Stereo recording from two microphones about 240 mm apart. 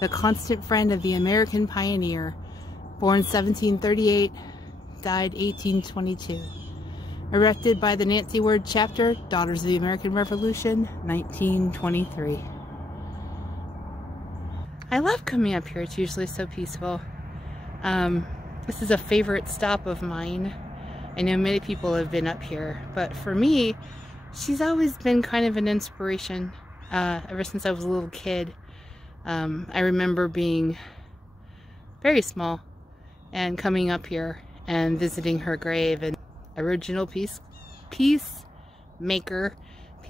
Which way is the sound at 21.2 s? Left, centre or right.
Centre.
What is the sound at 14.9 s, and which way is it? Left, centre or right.
Speech, centre.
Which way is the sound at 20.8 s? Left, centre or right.
Right.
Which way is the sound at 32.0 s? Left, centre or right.
Centre.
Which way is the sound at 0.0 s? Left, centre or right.
Centre.